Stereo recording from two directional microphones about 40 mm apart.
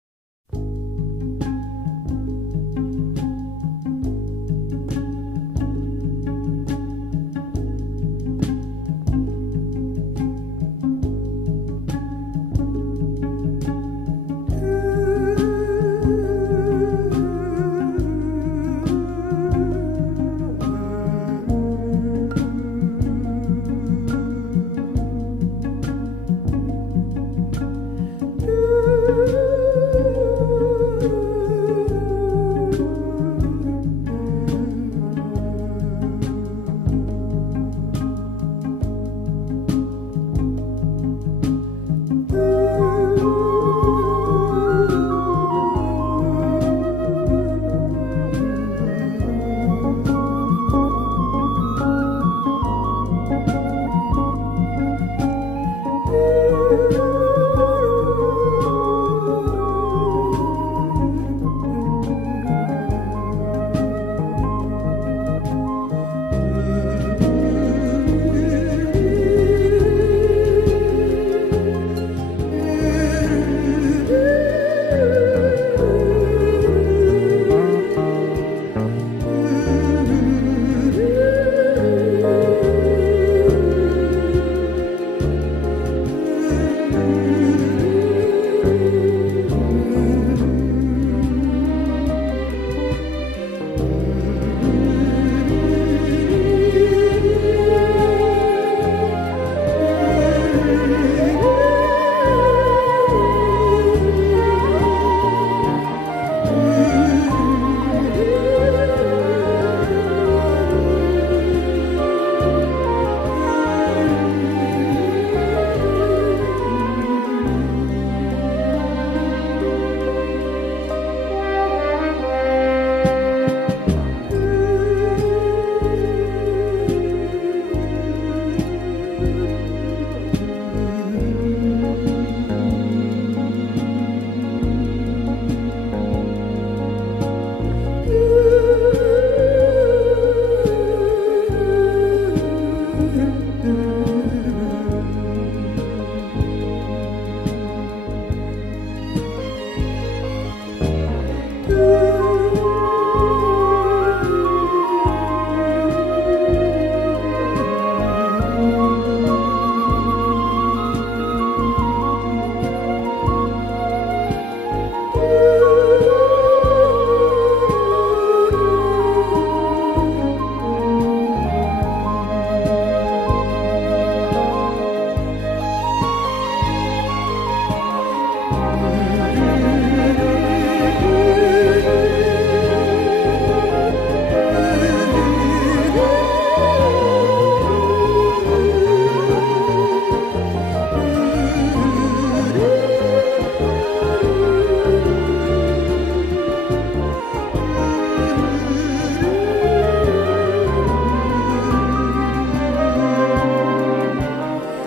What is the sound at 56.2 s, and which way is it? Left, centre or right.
Music, right.